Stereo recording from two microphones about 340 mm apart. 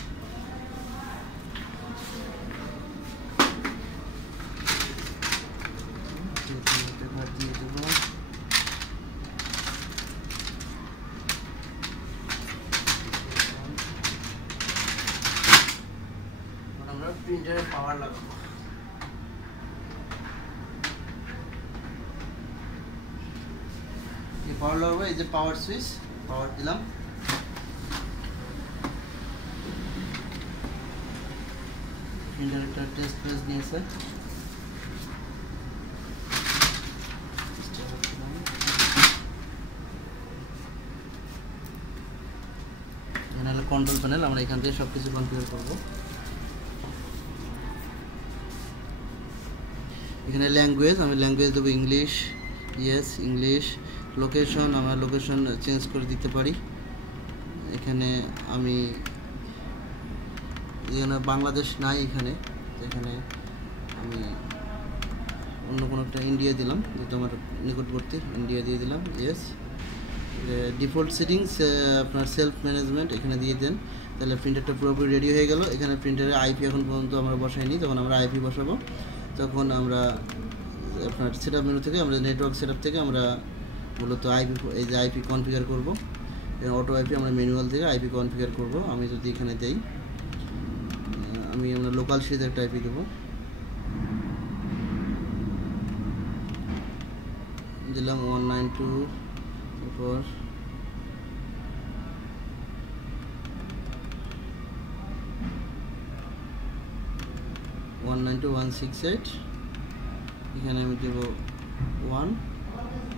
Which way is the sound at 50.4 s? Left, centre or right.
Right.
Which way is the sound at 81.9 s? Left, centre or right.
Centre.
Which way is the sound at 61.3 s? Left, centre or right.
Centre.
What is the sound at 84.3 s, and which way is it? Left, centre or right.
Speech, centre.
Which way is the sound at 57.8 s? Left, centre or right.
Right.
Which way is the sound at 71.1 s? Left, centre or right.
Centre.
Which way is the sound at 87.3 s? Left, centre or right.
Centre.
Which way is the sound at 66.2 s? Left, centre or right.
Centre.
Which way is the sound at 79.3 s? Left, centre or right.
Right.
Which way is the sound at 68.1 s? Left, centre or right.
Centre.